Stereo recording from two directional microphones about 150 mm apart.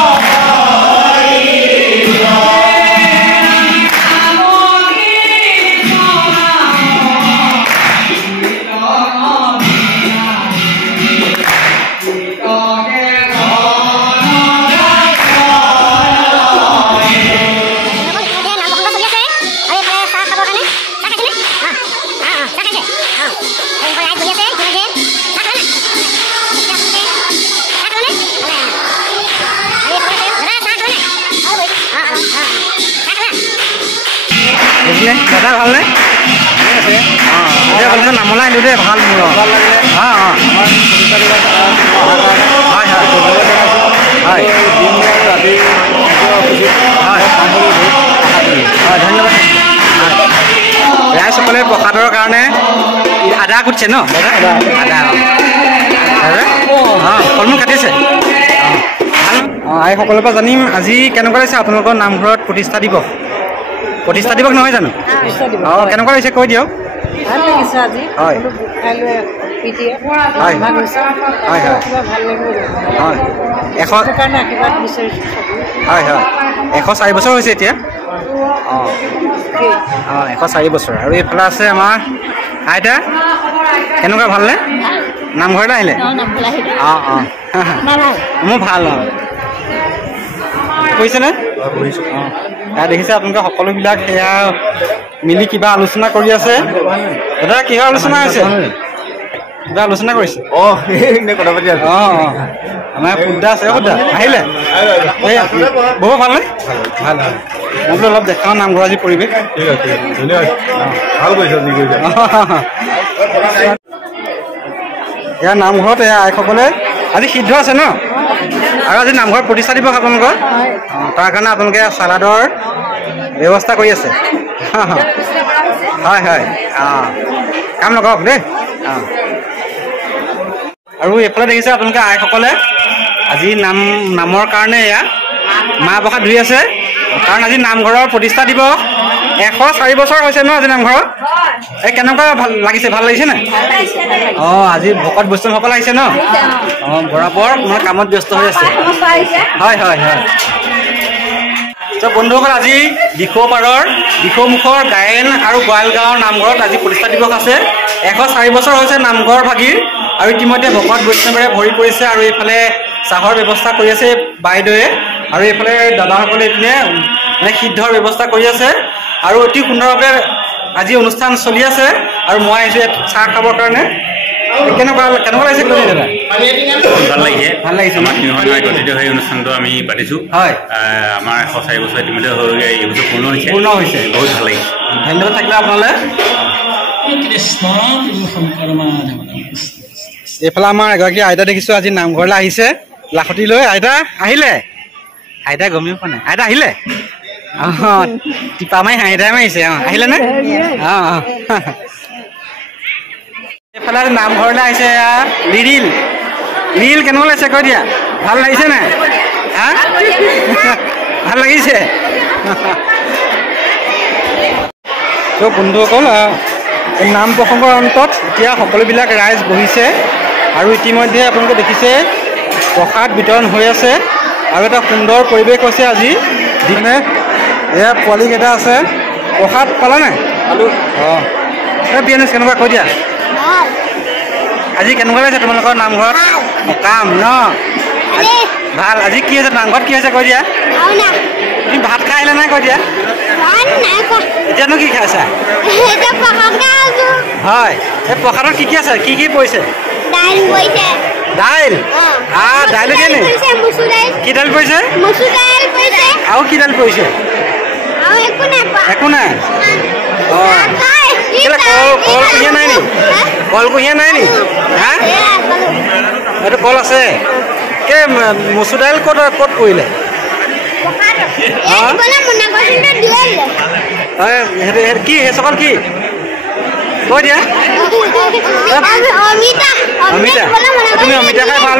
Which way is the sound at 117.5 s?
5° left (ahead or behind).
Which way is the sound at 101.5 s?
25° left (ahead or behind).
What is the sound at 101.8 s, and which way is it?
A man's voice, 5° left (ahead or behind).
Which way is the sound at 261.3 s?
Centre (ahead or behind).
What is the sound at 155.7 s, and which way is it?
A man's voice, 5° right (ahead or behind).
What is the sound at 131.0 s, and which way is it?
A man's voice, centre (ahead or behind).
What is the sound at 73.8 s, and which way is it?
Speech, 10° left (ahead or behind).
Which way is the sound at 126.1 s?
15° left (ahead or behind).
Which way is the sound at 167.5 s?
Centre (ahead or behind).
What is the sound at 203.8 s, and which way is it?
A man's voice, 5° right (ahead or behind).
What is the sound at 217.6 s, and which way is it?
A man's voice, 10° left (ahead or behind).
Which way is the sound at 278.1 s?
30° left (ahead or behind).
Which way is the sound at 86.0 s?
35° left (ahead or behind).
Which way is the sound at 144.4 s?
5° left (ahead or behind).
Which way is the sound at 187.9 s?
75° left (ahead or behind).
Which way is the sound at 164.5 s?
Centre (ahead or behind).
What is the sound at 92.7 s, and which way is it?
Speech, 10° left (ahead or behind).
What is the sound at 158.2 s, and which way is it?
A man's voice, centre (ahead or behind).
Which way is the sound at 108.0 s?
5° left (ahead or behind).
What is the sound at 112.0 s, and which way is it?
A man's voice, 5° left (ahead or behind).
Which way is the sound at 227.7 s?
10° left (ahead or behind).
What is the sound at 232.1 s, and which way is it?
A man's voice, 10° left (ahead or behind).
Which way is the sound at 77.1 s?
15° left (ahead or behind).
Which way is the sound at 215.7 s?
5° left (ahead or behind).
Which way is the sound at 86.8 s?
10° left (ahead or behind).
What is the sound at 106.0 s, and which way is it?
A man's voice, centre (ahead or behind).